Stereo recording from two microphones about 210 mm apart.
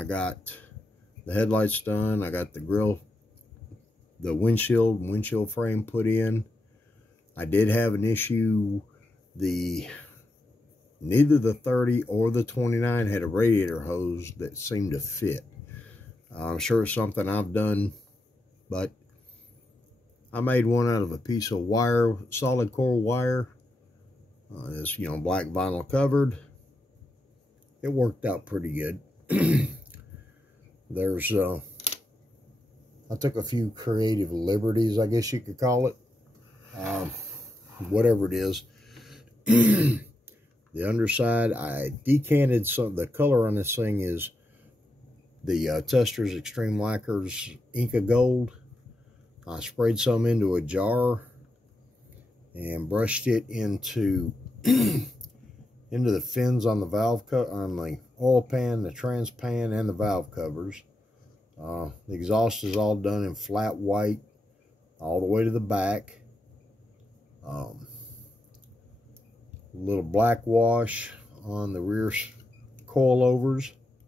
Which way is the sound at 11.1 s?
10° left (ahead or behind).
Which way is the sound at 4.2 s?
5° left (ahead or behind).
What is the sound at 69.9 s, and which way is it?
Speech, 5° right (ahead or behind).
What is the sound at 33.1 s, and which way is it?
Speech, 20° right (ahead or behind).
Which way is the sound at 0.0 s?
5° left (ahead or behind).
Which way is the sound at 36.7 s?
Centre (ahead or behind).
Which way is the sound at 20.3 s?
10° left (ahead or behind).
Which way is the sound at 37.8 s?
5° right (ahead or behind).